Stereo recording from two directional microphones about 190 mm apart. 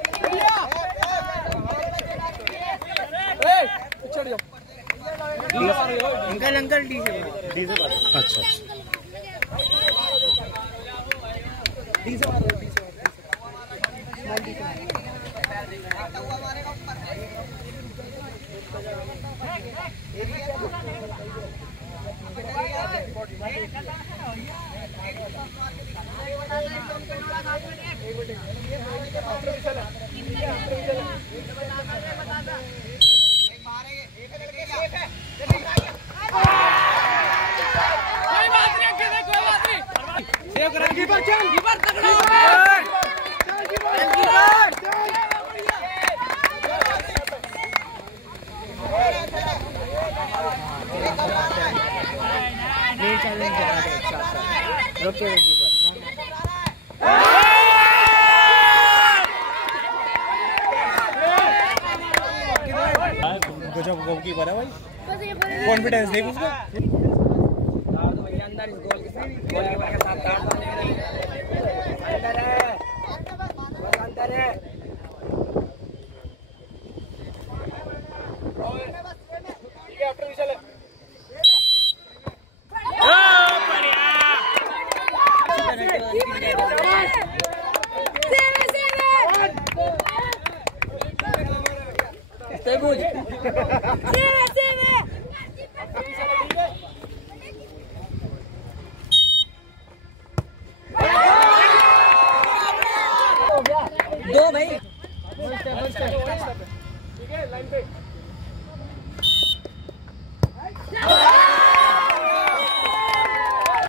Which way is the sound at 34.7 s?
40° left (ahead or behind).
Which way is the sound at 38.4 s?
40° right (ahead or behind).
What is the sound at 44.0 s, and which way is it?
Speech, 20° left (ahead or behind).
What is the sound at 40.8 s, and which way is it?
Speech, 55° left (ahead or behind).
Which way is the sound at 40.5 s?
40° left (ahead or behind).